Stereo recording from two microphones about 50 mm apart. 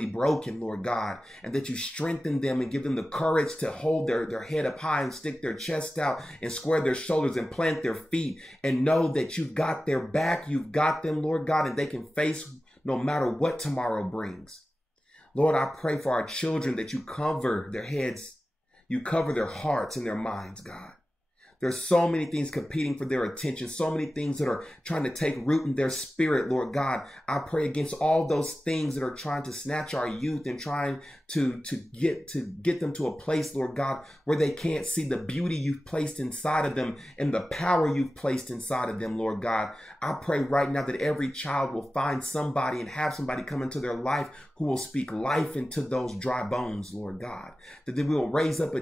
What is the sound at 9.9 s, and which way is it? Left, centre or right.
Speech, centre.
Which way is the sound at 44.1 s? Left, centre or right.
Centre.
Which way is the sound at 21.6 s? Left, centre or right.
Centre.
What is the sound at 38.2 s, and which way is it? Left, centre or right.
Speech, centre.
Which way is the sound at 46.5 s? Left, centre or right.
Centre.